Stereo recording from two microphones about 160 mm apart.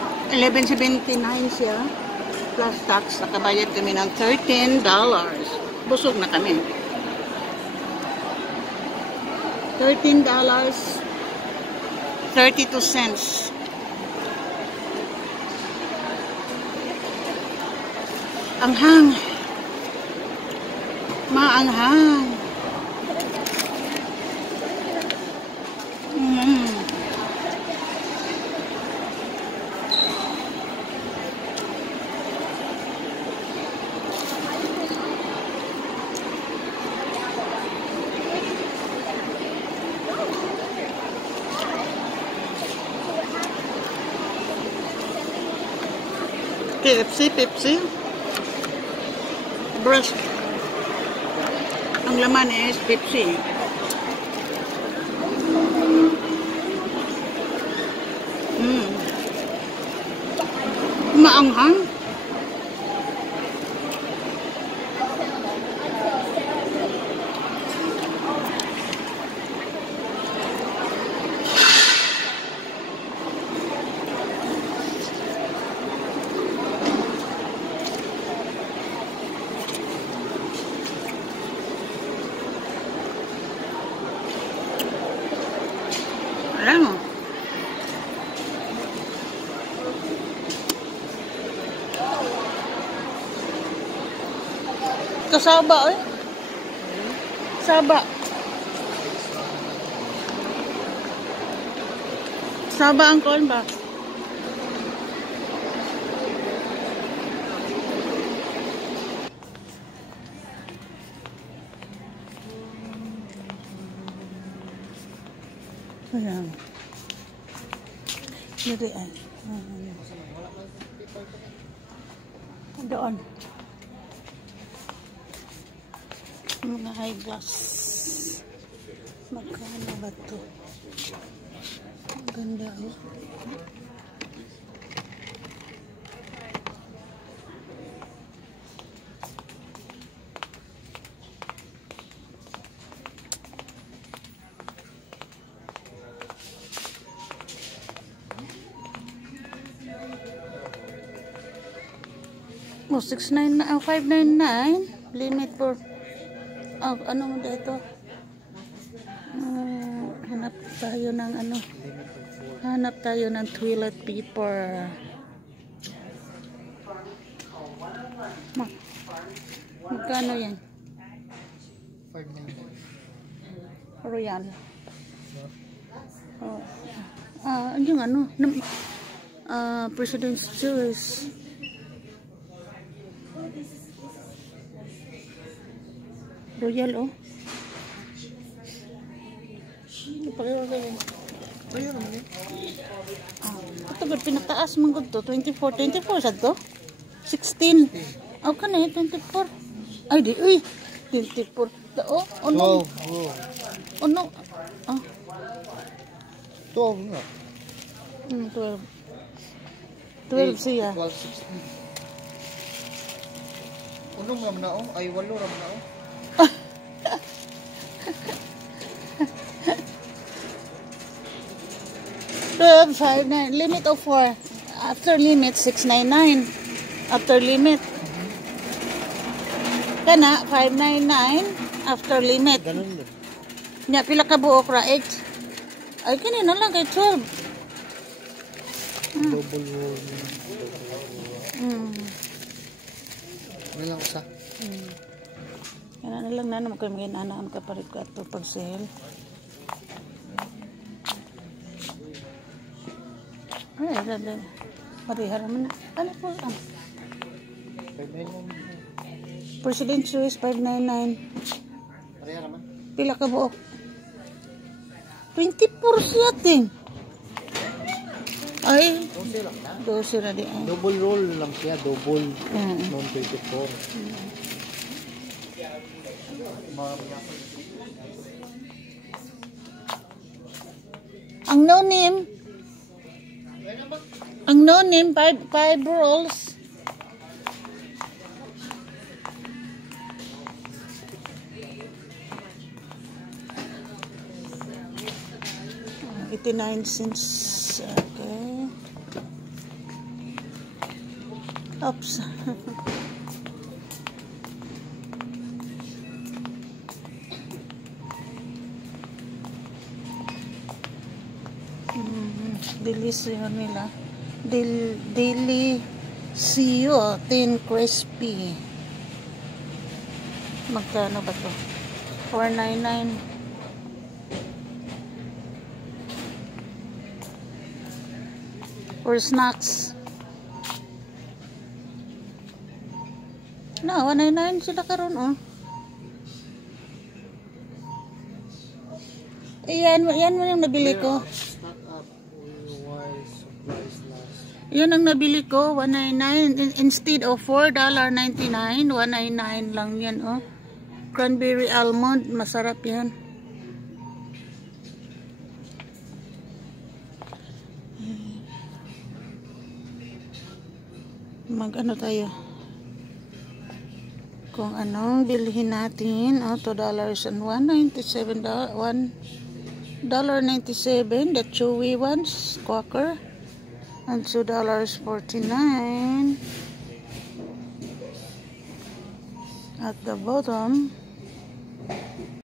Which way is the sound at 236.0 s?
30° right (ahead or behind).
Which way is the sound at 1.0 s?
15° left (ahead or behind).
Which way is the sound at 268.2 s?
55° right (ahead or behind).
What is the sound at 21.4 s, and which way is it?
Speech, 5° right (ahead or behind).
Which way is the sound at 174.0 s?
20° right (ahead or behind).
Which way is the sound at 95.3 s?
Centre (ahead or behind).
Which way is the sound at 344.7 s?
10° right (ahead or behind).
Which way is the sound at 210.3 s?
20° right (ahead or behind).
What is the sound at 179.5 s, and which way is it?
Speech, 5° right (ahead or behind).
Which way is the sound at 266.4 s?
15° right (ahead or behind).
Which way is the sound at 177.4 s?
25° right (ahead or behind).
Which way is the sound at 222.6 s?
20° right (ahead or behind).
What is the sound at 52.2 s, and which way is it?
Speech, centre (ahead or behind).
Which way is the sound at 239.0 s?
65° right (ahead or behind).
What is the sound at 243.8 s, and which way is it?
Speech, 70° right (ahead or behind).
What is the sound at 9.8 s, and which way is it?
Speech, 25° left (ahead or behind).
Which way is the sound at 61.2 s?
5° right (ahead or behind).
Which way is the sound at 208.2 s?
30° right (ahead or behind).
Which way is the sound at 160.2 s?
10° right (ahead or behind).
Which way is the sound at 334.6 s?
5° right (ahead or behind).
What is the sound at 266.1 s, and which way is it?
Speech, 30° right (ahead or behind).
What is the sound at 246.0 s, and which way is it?
Speech, 25° right (ahead or behind).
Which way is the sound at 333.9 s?
5° right (ahead or behind).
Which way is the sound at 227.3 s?
45° right (ahead or behind).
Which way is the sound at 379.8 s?
Centre (ahead or behind).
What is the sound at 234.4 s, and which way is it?
Speech, 10° right (ahead or behind).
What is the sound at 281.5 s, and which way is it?
Speech, 15° right (ahead or behind).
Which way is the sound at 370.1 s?
5° left (ahead or behind).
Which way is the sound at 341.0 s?
40° right (ahead or behind).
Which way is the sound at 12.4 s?
5° right (ahead or behind).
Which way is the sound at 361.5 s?
5° right (ahead or behind).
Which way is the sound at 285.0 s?
35° right (ahead or behind).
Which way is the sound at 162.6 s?
20° right (ahead or behind).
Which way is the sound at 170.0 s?
20° right (ahead or behind).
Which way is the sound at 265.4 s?
10° right (ahead or behind).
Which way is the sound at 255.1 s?
20° right (ahead or behind).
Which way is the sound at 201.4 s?
20° right (ahead or behind).